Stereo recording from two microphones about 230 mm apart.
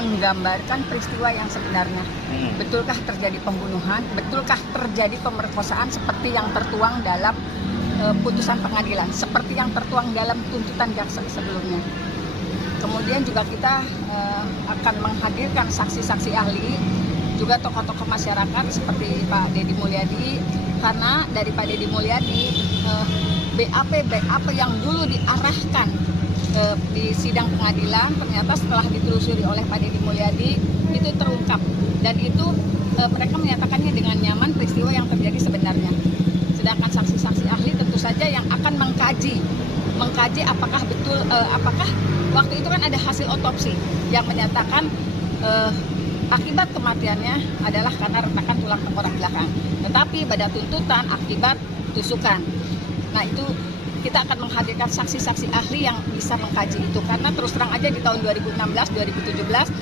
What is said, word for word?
menggambarkan peristiwa yang sebenarnya. Hmm. Betulkah terjadi pembunuhan? Betulkah terjadi pemerkosaan seperti yang tertuang dalam uh, putusan pengadilan, seperti yang tertuang dalam tuntutan jaksa sebelumnya? Kemudian juga kita uh, akan menghadirkan saksi-saksi ahli, juga tokoh-tokoh masyarakat seperti Pak Deddy Mulyadi, karena dari Pak Deddy Mulyadi uh, B A P B A P yang dulu diarahkan uh, di sidang pengadilan ternyata setelah ditelusuri oleh Pak Deddy Mulyadi itu terungkap, dan itu uh, mereka menyatakannya dengan nyaman peristiwa yang terjadi sebenarnya. Sedangkan saksi-saksi ahli tentu saja yang akan mengkaji mengkaji apakah betul uh, apakah waktu itu kan ada hasil otopsi yang menyatakan uh, akibat kematiannya adalah karena retakan tulang tengkorak belakang, tetapi pada tuntutan akibat tusukan. Nah, itu kita akan menghadirkan saksi-saksi ahli yang bisa mengkaji itu, karena terus terang aja di tahun dua ribu enam belas dua ribu tujuh belas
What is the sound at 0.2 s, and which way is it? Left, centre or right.
A woman's voice, centre.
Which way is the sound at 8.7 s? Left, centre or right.
Left.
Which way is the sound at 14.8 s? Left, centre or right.
Left.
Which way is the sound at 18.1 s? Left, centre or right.
Left.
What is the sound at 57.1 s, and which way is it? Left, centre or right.
Speech, left.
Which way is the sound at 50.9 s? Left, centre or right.
Left.